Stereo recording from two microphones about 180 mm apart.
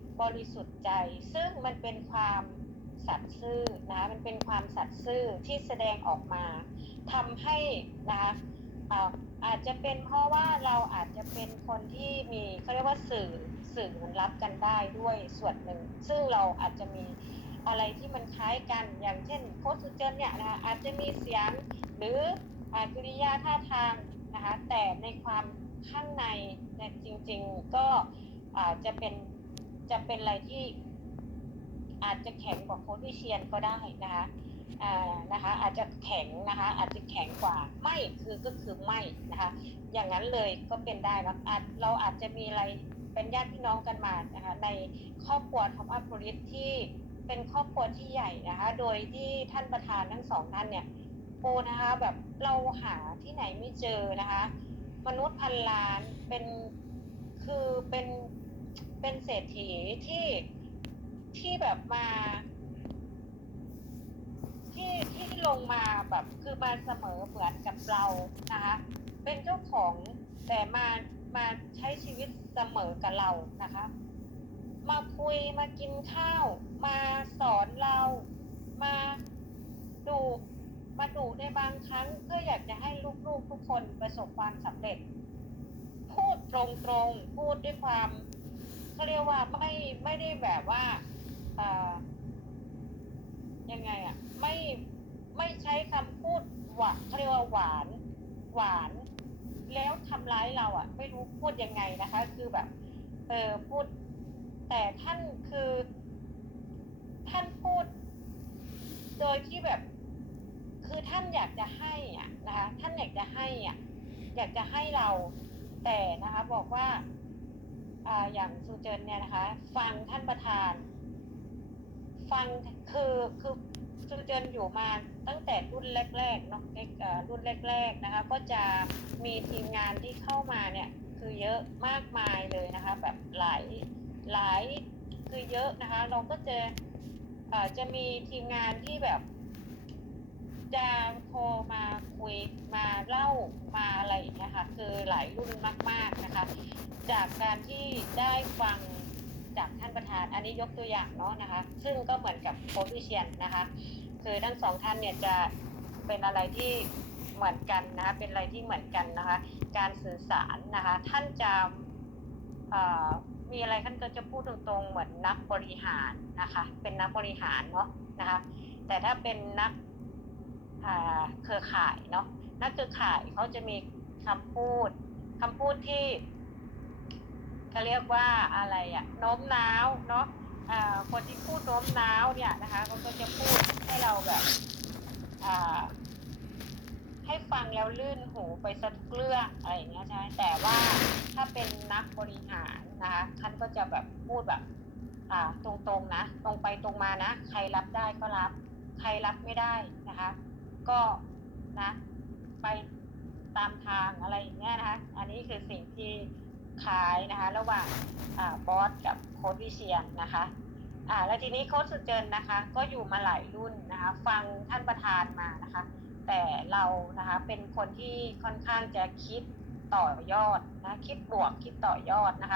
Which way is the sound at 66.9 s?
35° right (ahead or behind).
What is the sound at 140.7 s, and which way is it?
A woman's voice, 30° right (ahead or behind).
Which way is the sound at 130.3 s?
35° right (ahead or behind).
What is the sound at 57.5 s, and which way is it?
Speech, 30° right (ahead or behind).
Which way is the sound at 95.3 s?
30° right (ahead or behind).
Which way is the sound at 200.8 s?
30° right (ahead or behind).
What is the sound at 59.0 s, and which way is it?
Speech, 30° right (ahead or behind).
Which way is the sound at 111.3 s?
30° right (ahead or behind).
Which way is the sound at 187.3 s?
25° right (ahead or behind).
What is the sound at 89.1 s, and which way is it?
Vehicle, 30° right (ahead or behind).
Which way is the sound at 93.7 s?
30° right (ahead or behind).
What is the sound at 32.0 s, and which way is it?
Speech, 30° right (ahead or behind).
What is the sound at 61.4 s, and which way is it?
Speech, 30° right (ahead or behind).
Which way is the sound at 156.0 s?
35° right (ahead or behind).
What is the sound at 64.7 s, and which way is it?
Speech, 30° right (ahead or behind).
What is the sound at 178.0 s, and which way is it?
Vehicle, 35° right (ahead or behind).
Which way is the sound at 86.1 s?
30° right (ahead or behind).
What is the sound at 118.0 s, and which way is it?
A woman's voice, 30° right (ahead or behind).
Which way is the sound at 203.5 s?
30° right (ahead or behind).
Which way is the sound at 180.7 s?
40° right (ahead or behind).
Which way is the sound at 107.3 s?
30° right (ahead or behind).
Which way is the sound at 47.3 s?
30° right (ahead or behind).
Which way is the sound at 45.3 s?
30° right (ahead or behind).